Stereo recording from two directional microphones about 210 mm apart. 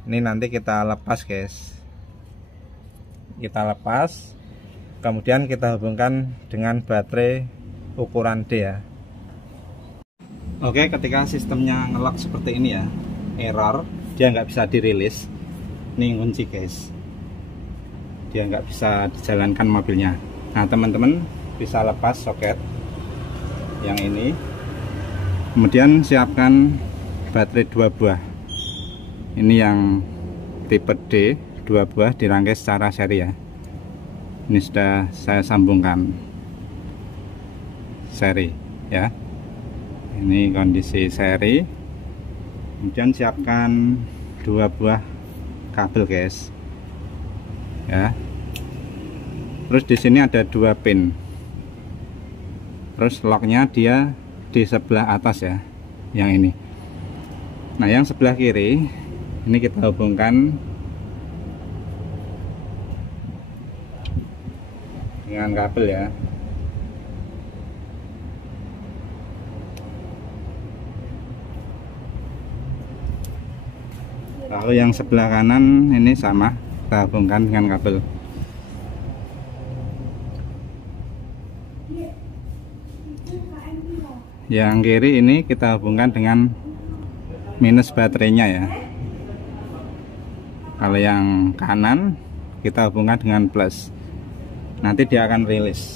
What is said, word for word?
Ini nanti kita lepas guys, kita lepas, kemudian kita hubungkan dengan baterai ukuran D ya. Oke, ketika sistemnya ngelock seperti ini ya, error, dia nggak bisa dirilis. Ini kunci guys, dia nggak bisa dijalankan mobilnya. Nah teman-teman bisa lepas soket yang ini, kemudian siapkan baterai dua buah. Ini yang tipe D, dua buah dirangkai secara seri ya. Ini sudah saya sambungkan seri ya. Ini kondisi seri. Kemudian siapkan dua buah kabel guys ya. Terus di sini ada dua pin. Terus locknya dia di sebelah atas ya, yang ini. Nah yang sebelah kiri ini kita hubungkan dengan kabel ya. Lalu yang sebelah kanan ini sama, kita hubungkan dengan kabel. Yang kiri ini kita hubungkan dengan minus baterainya ya. Kalau yang kanan kita hubungkan dengan plus. Nanti dia akan rilis.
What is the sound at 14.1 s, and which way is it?
Speech, 45° left (ahead or behind).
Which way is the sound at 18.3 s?
40° left (ahead or behind).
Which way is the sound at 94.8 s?
50° left (ahead or behind).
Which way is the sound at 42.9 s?
40° left (ahead or behind).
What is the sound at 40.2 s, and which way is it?
Speech, 40° left (ahead or behind).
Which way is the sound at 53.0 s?
55° left (ahead or behind).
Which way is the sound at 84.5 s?
55° left (ahead or behind).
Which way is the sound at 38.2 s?
45° left (ahead or behind).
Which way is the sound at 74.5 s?
40° left (ahead or behind).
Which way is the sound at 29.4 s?
50° left (ahead or behind).